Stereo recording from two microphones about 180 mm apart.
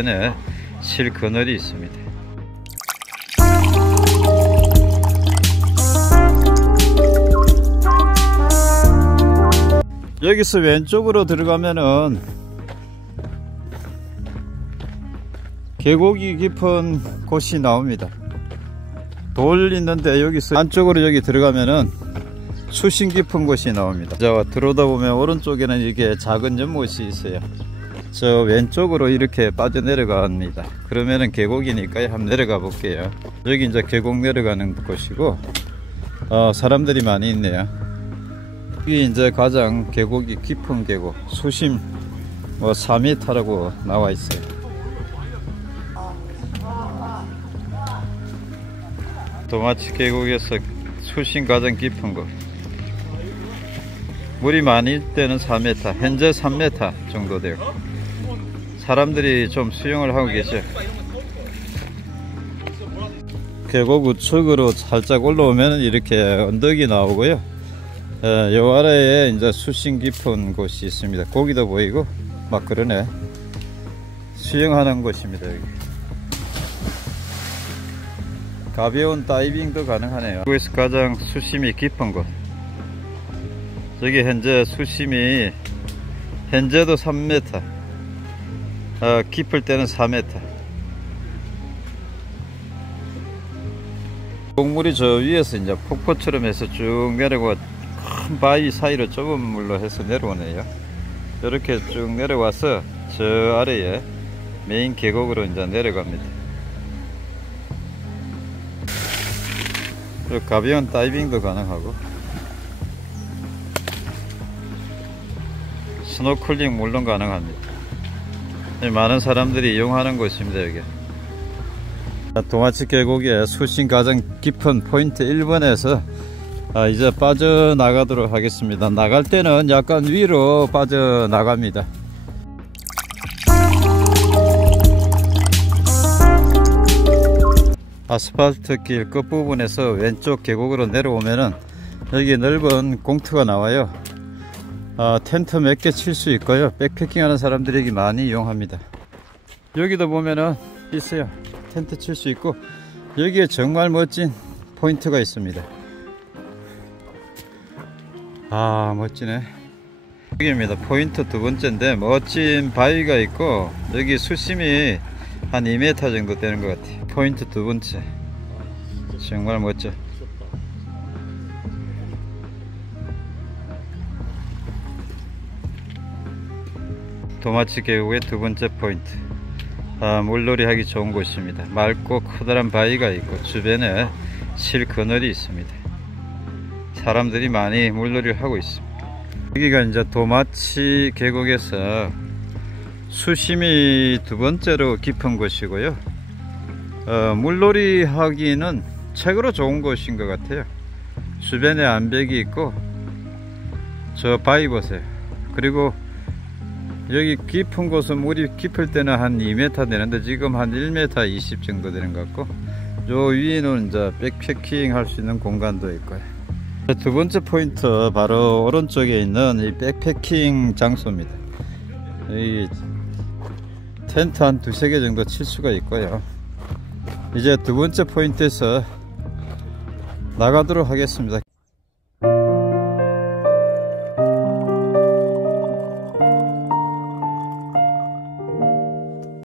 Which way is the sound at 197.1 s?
5° right (ahead or behind).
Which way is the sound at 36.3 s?
30° right (ahead or behind).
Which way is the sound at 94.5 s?
Centre (ahead or behind).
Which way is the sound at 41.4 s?
35° right (ahead or behind).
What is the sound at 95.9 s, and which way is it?
Speech, centre (ahead or behind).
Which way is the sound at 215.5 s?
10° right (ahead or behind).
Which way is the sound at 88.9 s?
Centre (ahead or behind).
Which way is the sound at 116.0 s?
5° right (ahead or behind).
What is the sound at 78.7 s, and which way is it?
Speech, 20° right (ahead or behind).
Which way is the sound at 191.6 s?
5° right (ahead or behind).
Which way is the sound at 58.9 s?
5° right (ahead or behind).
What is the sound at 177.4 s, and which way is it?
Speech, 10° right (ahead or behind).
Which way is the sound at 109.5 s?
5° right (ahead or behind).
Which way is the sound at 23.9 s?
Centre (ahead or behind).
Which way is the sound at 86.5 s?
5° right (ahead or behind).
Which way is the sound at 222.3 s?
30° right (ahead or behind).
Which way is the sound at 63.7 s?
25° right (ahead or behind).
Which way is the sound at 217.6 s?
25° right (ahead or behind).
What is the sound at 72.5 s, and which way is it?
Speech, 20° right (ahead or behind).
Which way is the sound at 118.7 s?
10° right (ahead or behind).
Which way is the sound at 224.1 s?
25° right (ahead or behind).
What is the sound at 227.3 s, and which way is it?
Speech, 20° right (ahead or behind).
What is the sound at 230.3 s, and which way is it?
Speech, 25° right (ahead or behind).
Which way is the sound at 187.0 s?
5° right (ahead or behind).